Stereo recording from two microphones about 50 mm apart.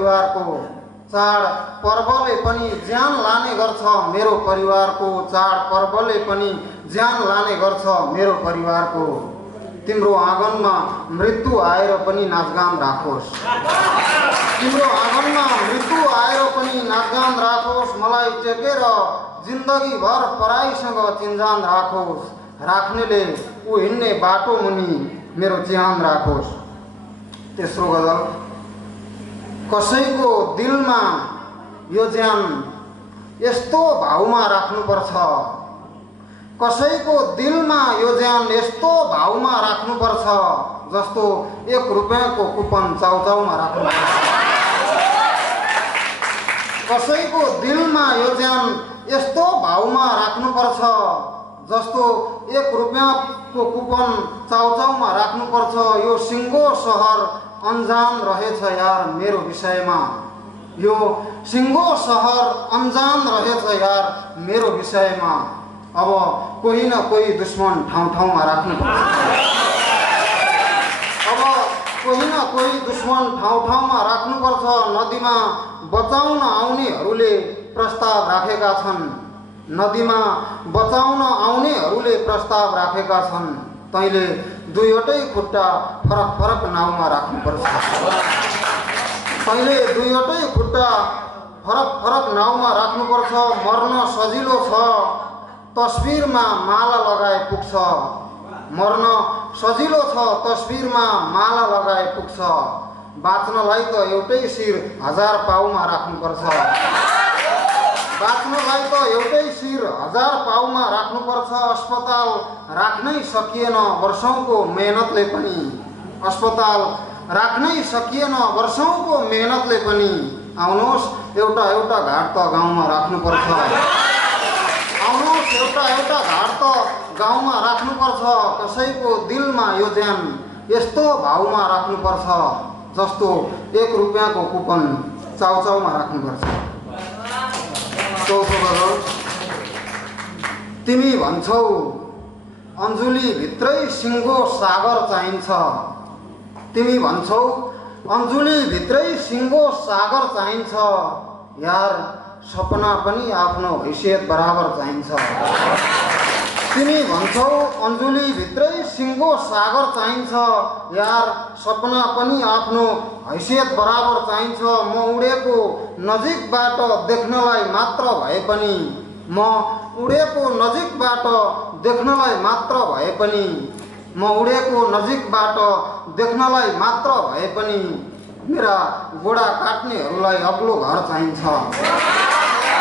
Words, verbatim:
परिवारको चाड पर्वले पनि ज्यान लाने गर्छ मेरो परिवारको चाड पर्वले पनि ज्यान लाने गर्छ मेरो परिवारको तिम्रो आँगनमा मृत्यु आएर पनि नाचगान राखोस् तिम्रो आँगनमा मृत्यु आएर पनि नाचगान राखोस् मलाई टेकेर जिन्दगी भर पराईसँग चिन्जान राखोस् राख्नेले ऊ हिँड्ने बाटो मुनि मेरो चिहान राखोस्। तेस्रो गजल कसैको दिलमा यो ज्यान यस्तो भावमा राख्नुपर्छ कसैको दिलमा यो ज्यान यस्तो भावमा राख्नुपर्छ जस्तो एक रुपैयाँको कुपन चाउचाउमा राख्नुपर्छ कसैको दिलमा यो ज्यान यस्तो भावमा राख्नुपर्छ जस्तो एक रुपैयाँको कुपन चाउचाउमा राख्नुपर्छ। यो सिङ्गो सहर अन्जान रहेछ यार मेरो विषयमा यो सिङ्गो सहर अन्जान रहेछ यार मेरो विषयमा अब कोही न कोही दुश्मन ठाउँ ठाउँमा राख्नुपर्छ अब कोही न कोही दुश्मन ठाउँ ठाउँमा राख्नुपर्छ। नदीमा बचाउन आउनेहरूले प्रस्ताव राखेका छन् नदीमा बचाउन आउनेहरूले प्रस्ताव राखेका छन् तैँले दुईवटै खुट्टा फरक फरक नाउँमा राख्नुपर्छ तैँले दुईवटै खुट्टा फरक फरक नाउँमा राख्नुपर्छ। मर्न सजिलो छ तस्बिरमा माला लगाए पुग्छ मर्न सजिलो छ तस्बिरमा माला लगाए पुग्छ बाँच्नलाई त एउटै शिर हजार पाउमा राख्नुपर्छ बाँच्नलाई त एउटै शिर हजार पाउमा राख्नुपर्छ। अस्पताल राख्नै सकिएन वर्षौंको मेहनतले पनि अस्पताल राख्नै सकिएन वर्षौंको मेहनतले पनि आउनुहोस् एउटा एउटा घाट त गाउँमा राख्नुपर्छ आउनुहोस् एउटा एउटा घाट त गाउँमा राख्नुपर्छ। कसैको दिलमा यो ज्यान यस्तो भावमा राख्नुपर्छ जस्तो एक रुपैयाँको कुपन चाउचाउमा राख्नुपर्छ। चौथो गजल तिमी भन्छौ अञ्जुली भित्रै सिङ्गो सागर चाहिन्छ तिमी भन्छौ अञ्जुली भित्रै सिङ्गो सागर चाहिन्छ यार सपना पनि आफ्नो हैसियत बराबर चाहिन्छ तिमी भन्छौ अञ्जुली भित्रै सिङ्गो सागर चाहिन्छ यार सपना पनि आफ्नो हैसियत बराबर चाहिन्छ। म उडेको नजिकबाट देख्नलाई मात्र भए पनि म उडेको नजिकबाट देख्नलाई मात्र भए पनि म उडेको नजिकबाट देख्नलाई मात्र भए पनि मेरा गोडा काट्नेहरूलाई अग्लो घर चाहिन्छ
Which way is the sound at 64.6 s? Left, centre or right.
Left.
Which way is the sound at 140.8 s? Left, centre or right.
Left.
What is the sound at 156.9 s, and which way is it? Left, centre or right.
A man's voice, left.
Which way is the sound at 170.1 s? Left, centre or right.
Left.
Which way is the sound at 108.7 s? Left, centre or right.
Left.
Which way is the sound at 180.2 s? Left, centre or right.
Left.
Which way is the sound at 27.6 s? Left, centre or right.
Left.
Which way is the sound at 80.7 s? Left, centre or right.
Left.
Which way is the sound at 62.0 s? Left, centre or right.
Left.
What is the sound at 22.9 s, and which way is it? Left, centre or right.
A man's voice, left.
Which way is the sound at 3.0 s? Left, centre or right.
Left.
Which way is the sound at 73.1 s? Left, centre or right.
Left.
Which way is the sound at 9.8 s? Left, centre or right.
Left.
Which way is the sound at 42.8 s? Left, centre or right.
Left.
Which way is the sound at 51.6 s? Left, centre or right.
Left.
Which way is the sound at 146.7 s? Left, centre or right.
Left.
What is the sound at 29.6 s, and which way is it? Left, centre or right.
A man's voice, left.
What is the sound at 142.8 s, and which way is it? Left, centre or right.
A man's voice, left.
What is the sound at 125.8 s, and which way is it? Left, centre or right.
A man's voice, left.